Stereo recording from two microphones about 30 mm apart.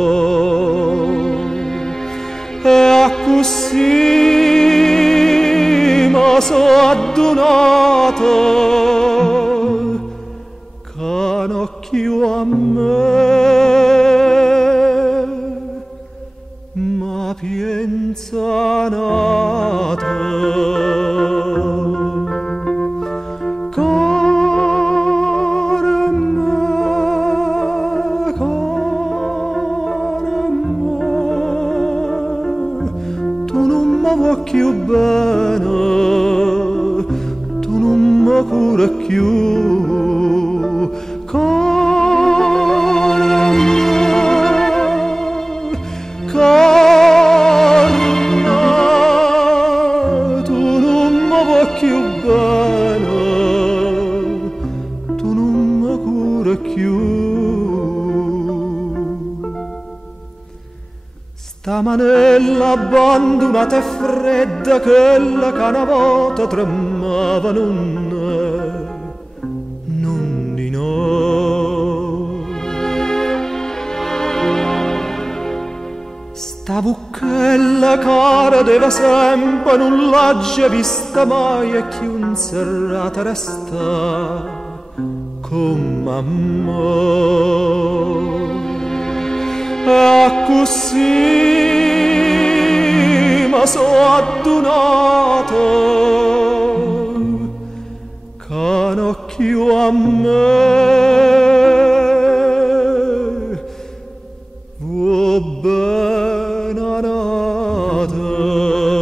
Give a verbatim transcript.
E così mi sono addunato che non più a me ma pensa nato più bene, tu non mi cura più, cara me, cara me, tu non mi vuoi più bene, tu non mi cura più. Sta manella abbandonata e fredda che la una volta tremava non, non di noi. Sta bucchella cara deve sempre non l'aggia vista mai e chi un serrata resta con mamma. E così mi sono addunato che non più a me vuoi bene.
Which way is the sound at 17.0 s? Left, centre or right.
Centre.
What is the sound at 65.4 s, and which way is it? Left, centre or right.
Music, centre.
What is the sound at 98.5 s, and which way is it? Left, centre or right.
Mantra, centre.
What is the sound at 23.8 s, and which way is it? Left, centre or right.
Music, centre.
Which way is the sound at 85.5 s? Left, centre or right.
Centre.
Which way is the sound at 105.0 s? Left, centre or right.
Centre.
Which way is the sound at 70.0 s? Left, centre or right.
Centre.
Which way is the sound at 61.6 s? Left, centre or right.
Centre.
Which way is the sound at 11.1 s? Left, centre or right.
Centre.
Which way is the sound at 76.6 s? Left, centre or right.
Centre.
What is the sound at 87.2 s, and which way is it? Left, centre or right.
Music, centre.